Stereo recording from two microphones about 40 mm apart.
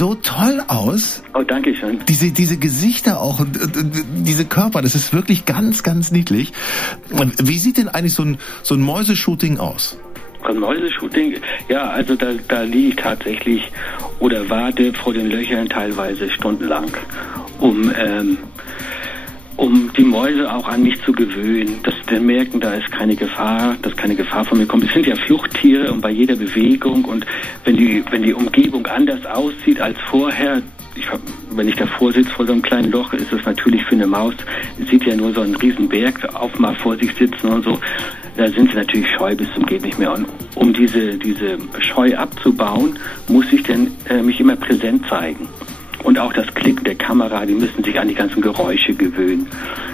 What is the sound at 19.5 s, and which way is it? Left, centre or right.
Speech, left.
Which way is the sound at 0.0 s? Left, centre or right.
Left.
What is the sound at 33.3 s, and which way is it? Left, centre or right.
Speech, left.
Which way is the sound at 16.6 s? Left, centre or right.
Left.